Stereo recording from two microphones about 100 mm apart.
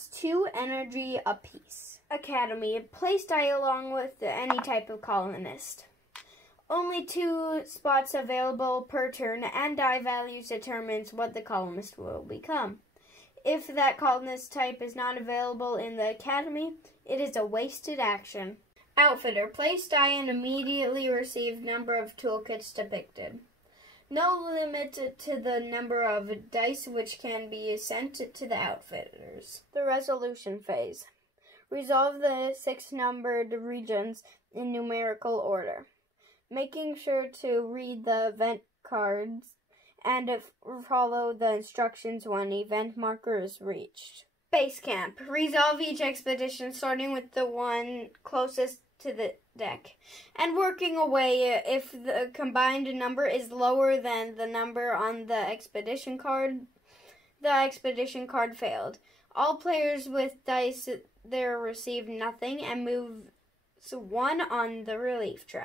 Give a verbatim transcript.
two energy apiece. Academy, a playstyle along with any type of colonist. Only two spots available per turn, and die values determines what the colonist will become. If that colonist type is not available in the academy, it is a wasted action. Outfitter, place die and immediately receive number of toolkits depicted. No limit to the number of dice which can be sent to the outfitters. The resolution phase. Resolve the six numbered regions in numerical order, making sure to read the event cards and follow the instructions when event marker is reached. Base camp. Resolve each expedition starting with the one closest to the deck and working away if the combined number is lower than the number on the expedition card. The expedition card failed. All players with dice there receive nothing and move one on the relief track.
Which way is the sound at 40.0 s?
25° right (ahead or behind).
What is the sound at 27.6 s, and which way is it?
Speech, 55° right (ahead or behind).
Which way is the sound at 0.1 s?
25° right (ahead or behind).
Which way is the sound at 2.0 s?
20° left (ahead or behind).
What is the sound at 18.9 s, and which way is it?
Speech, 55° right (ahead or behind).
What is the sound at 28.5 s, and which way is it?
Speech, 40° right (ahead or behind).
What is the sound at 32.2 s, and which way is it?
Speech, 45° right (ahead or behind).